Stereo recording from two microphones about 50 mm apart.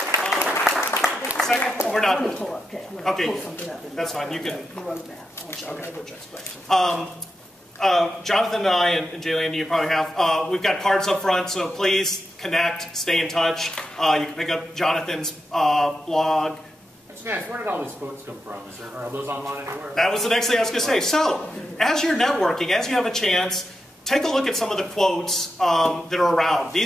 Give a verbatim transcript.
Um, second, we're not. Okay, okay, that's fine. You can. Okay. Um, uh, Jonathan and I, and, and Jaylen, you probably have. Uh, we've got cards up front, so please connect, stay in touch. Uh, you can pick up Jonathan's uh, blog. Guys, where did all these quotes come from? Is there, are those online anywhere? That was the next thing I was going to say. So, as you're networking, as you have a chance, take a look at some of the quotes um, that are around. These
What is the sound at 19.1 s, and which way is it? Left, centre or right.
Speech, right.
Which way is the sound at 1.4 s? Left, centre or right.
Centre.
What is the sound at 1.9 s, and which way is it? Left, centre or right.
Speech, centre.